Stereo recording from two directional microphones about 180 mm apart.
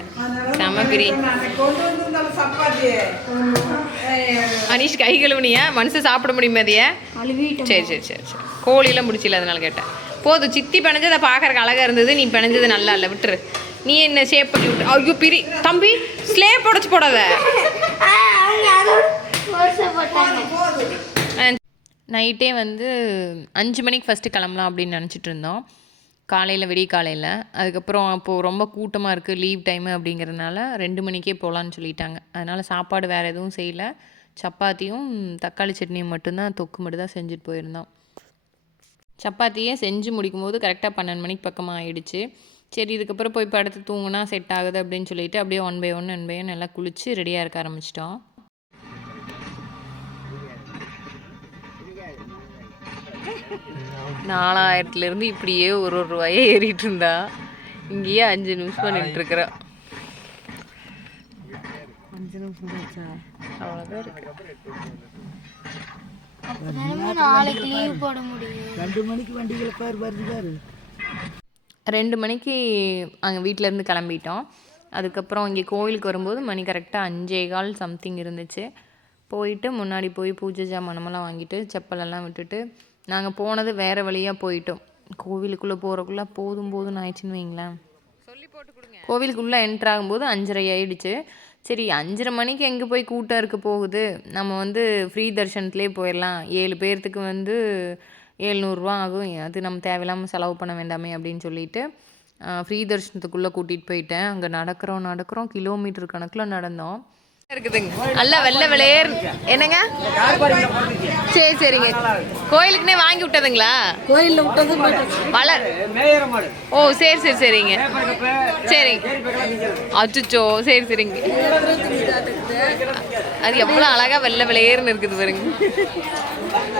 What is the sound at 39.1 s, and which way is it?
Speech, 35° left (ahead or behind).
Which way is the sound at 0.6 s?
Centre (ahead or behind).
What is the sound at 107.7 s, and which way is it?
Speech, centre (ahead or behind).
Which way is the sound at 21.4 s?
Centre (ahead or behind).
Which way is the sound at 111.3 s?
20° right (ahead or behind).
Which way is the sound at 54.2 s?
10° right (ahead or behind).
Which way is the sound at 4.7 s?
Centre (ahead or behind).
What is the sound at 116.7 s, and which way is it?
Speech, 5° right (ahead or behind).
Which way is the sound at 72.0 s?
10° left (ahead or behind).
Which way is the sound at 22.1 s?
35° left (ahead or behind).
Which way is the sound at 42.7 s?
35° left (ahead or behind).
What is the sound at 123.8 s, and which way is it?
Speech, centre (ahead or behind).